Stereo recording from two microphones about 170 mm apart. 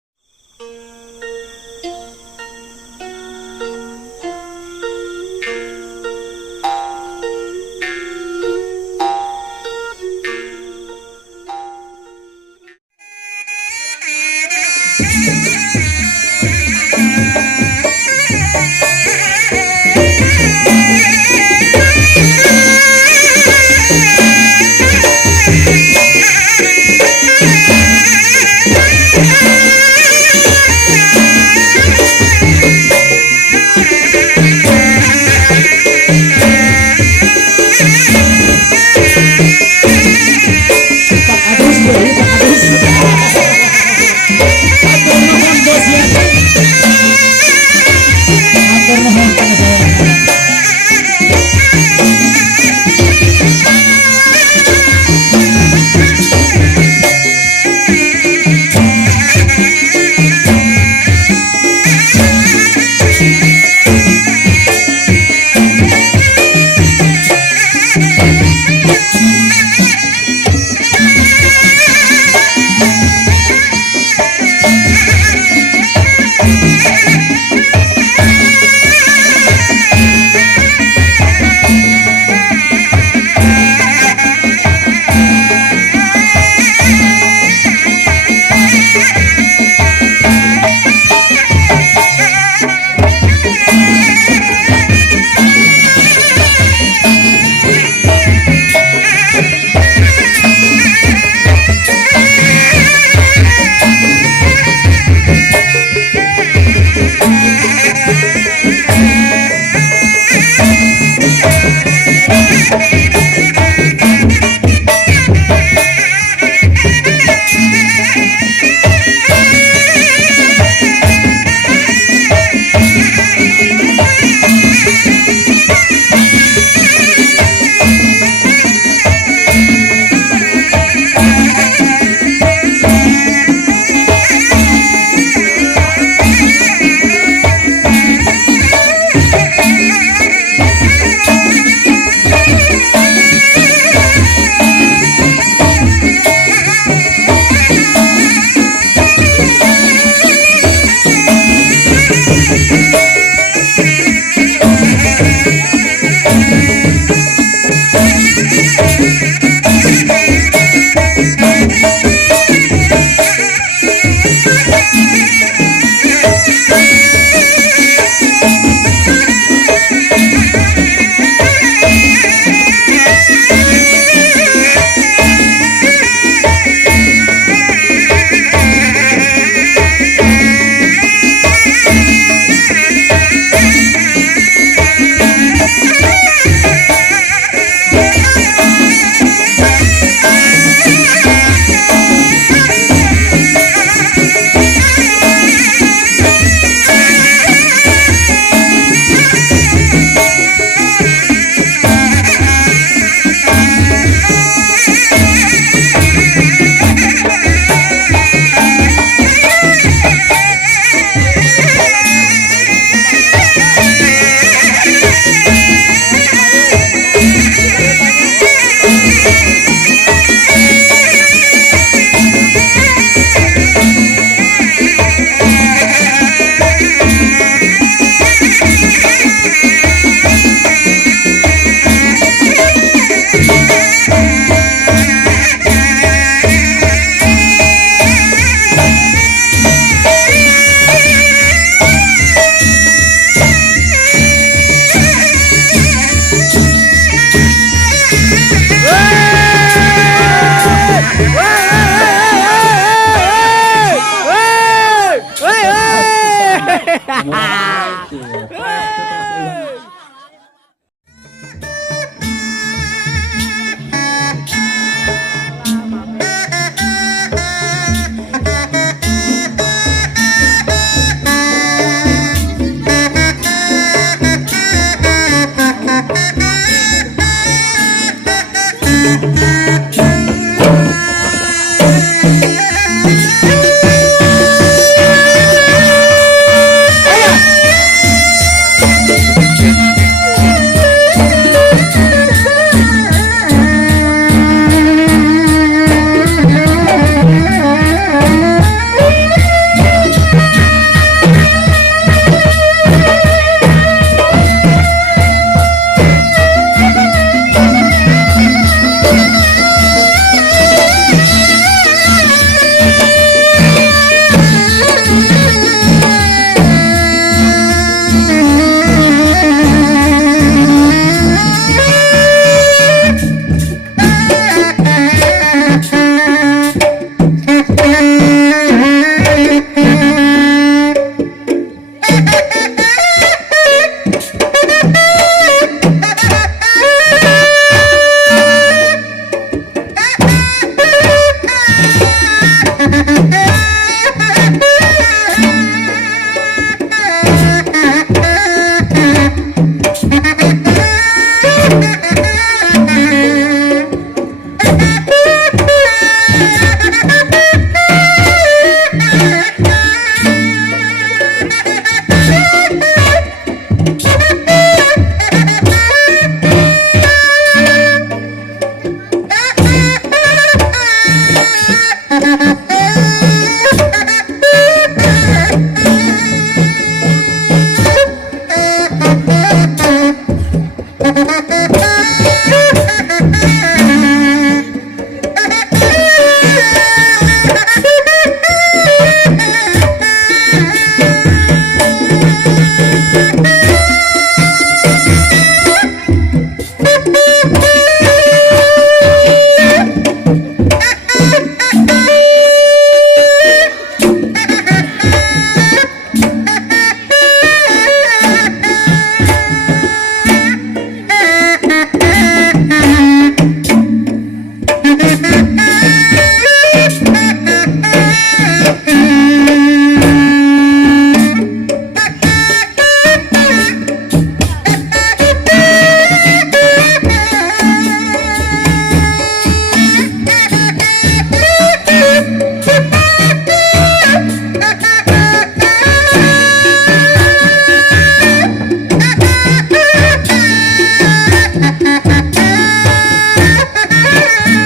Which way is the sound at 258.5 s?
10° left (ahead or behind).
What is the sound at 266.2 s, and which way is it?
Music, 45° left (ahead or behind).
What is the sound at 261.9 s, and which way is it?
Music, 45° left (ahead or behind).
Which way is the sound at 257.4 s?
5° left (ahead or behind).